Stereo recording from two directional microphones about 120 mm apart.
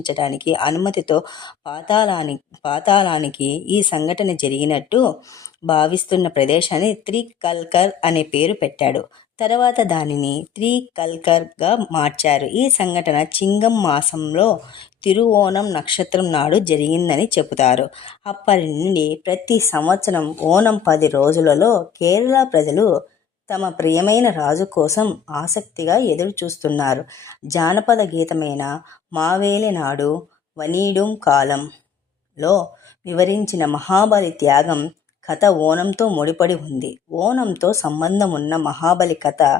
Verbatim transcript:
ఉంచడానికి అనుమతితో పాతాళాని పాతాళానికి ఈ సంఘటన జరిగినట్టు భావిస్తున్న ప్రదేశాన్ని త్రికల్కర్ అనే పేరు పెట్టాడు. తర్వాత దానిని త్రికల్కర్గా మార్చారు. ఈ సంఘటన చింగం మాసంలో తిరువోణం నక్షత్రం నాడు జరిగిందని చెబుతారు. అప్పటి నుండి ప్రతి సంవత్సరం ఓణం పది రోజులలో కేరళ ప్రజలు తమ ప్రియమైన రాజు కోసం ఆసక్తిగా ఎదురు చూస్తున్నారు. జానపద గీతమైన మావేలి నాడు వనీడుం కాలంలో వివరించిన మహాబలి త్యాగం కథ ఓణంతో ముడిపడి ఉంది. ఓణంతో సంబంధం ఉన్న మహాబలి కథ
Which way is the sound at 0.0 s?
45° left (ahead or behind).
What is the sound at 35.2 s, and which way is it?
Speech, 25° left (ahead or behind).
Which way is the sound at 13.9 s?
45° left (ahead or behind).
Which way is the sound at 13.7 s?
35° left (ahead or behind).